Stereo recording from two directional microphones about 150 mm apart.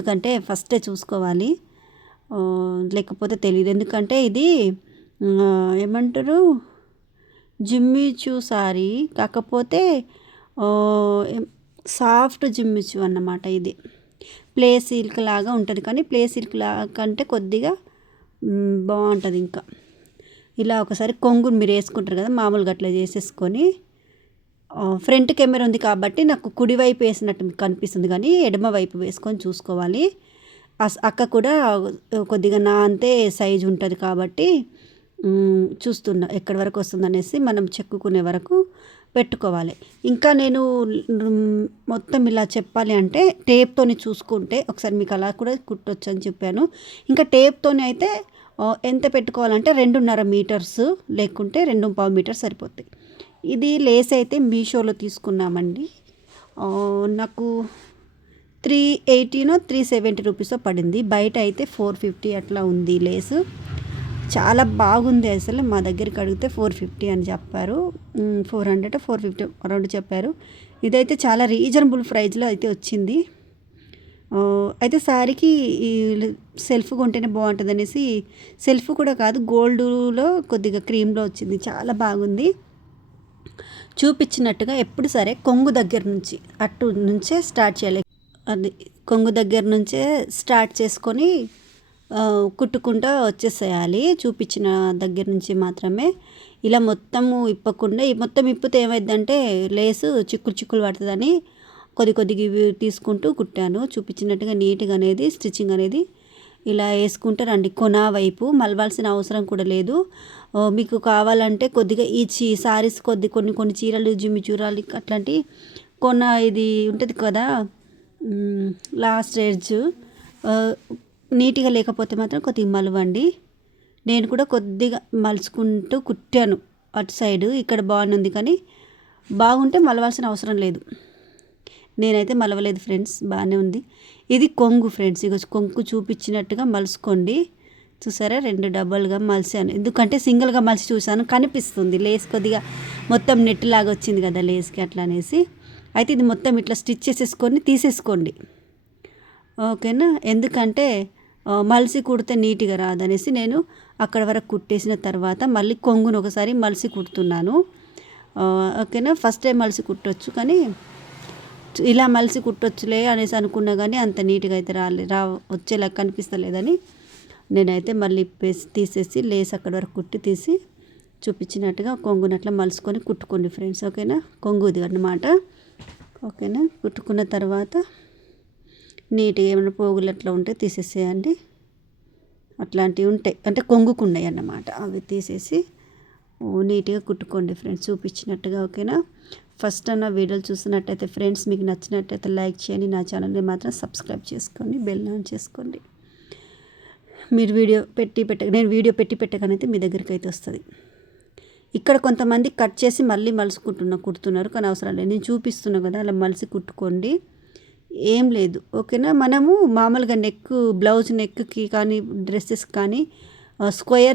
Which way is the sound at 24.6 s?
30° right (ahead or behind).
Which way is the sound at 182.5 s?
35° right (ahead or behind).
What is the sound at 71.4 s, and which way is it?
Speech, 35° right (ahead or behind).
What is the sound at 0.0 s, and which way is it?
Speech, 35° right (ahead or behind).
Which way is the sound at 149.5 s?
35° right (ahead or behind).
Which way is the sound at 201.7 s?
35° right (ahead or behind).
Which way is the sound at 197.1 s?
30° right (ahead or behind).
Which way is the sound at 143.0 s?
35° right (ahead or behind).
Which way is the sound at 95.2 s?
35° right (ahead or behind).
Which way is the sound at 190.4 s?
35° right (ahead or behind).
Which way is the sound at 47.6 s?
35° right (ahead or behind).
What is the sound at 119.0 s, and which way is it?
Speech, 30° right (ahead or behind).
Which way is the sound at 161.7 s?
35° right (ahead or behind).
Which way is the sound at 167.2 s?
35° right (ahead or behind).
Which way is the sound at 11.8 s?
50° right (ahead or behind).